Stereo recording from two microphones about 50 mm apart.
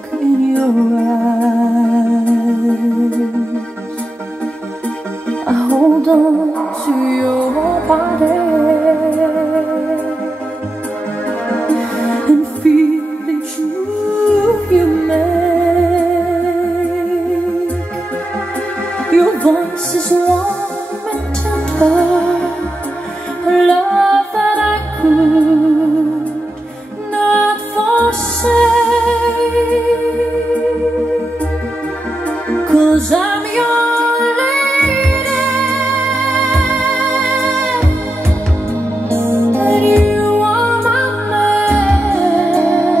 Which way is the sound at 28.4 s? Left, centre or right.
Left.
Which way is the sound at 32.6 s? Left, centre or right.
Centre.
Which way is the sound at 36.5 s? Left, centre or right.
Centre.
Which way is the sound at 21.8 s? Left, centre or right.
Centre.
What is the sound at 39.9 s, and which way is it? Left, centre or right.
Music, left.